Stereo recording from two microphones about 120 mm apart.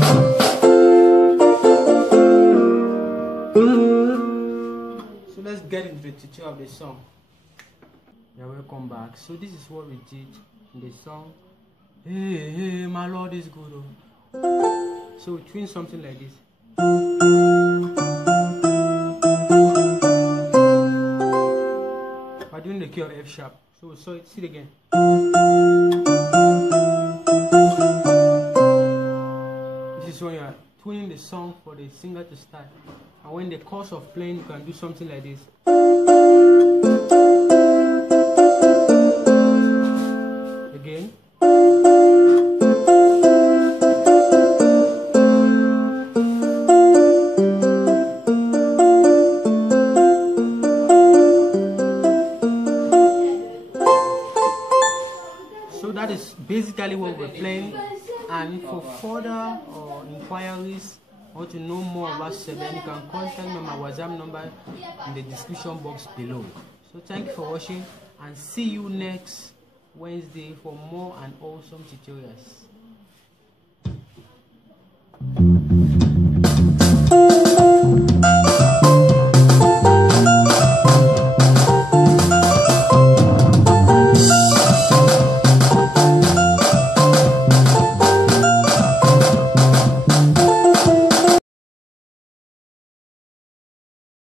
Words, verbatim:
So let's get into the teaching of the song. Yeah, welcome back. So this is what we teach in the song. Hey, hey, my Lord is good. Oh. So we twin something like this. We're doing the key of F sharp. So so it, see it again. This is when you are tuning the song for the singer to start. And when the course of playing, you can do something like this. Again. So that is basically what we're playing. And for further uh, inquiries or to know more about Seven, you can contact me on my WhatsApp number in the description box below. So thank you for watching and see you next Wednesday for more and awesome tutorials.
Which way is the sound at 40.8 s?
5° right (ahead or behind).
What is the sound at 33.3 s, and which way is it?
Speech, 5° right (ahead or behind).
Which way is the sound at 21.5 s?
25° left (ahead or behind).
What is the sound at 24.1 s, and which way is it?
Speech, 5° right (ahead or behind).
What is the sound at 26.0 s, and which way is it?
Music, 5° right (ahead or behind).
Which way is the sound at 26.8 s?
20° left (ahead or behind).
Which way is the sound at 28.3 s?
5° right (ahead or behind).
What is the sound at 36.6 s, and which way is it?
Music, 5° right (ahead or behind).